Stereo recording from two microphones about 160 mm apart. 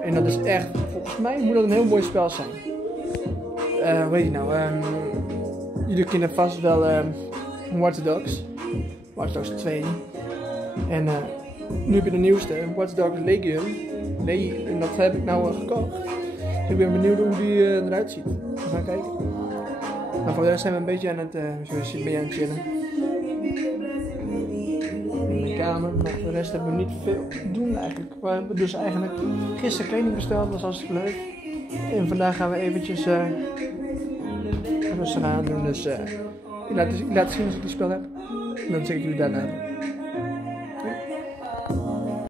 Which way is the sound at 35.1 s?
15° right (ahead or behind).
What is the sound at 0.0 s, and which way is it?
Speech, 10° right (ahead or behind).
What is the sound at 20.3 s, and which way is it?
Speech, 15° right (ahead or behind).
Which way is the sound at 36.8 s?
10° right (ahead or behind).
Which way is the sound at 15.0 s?
10° right (ahead or behind).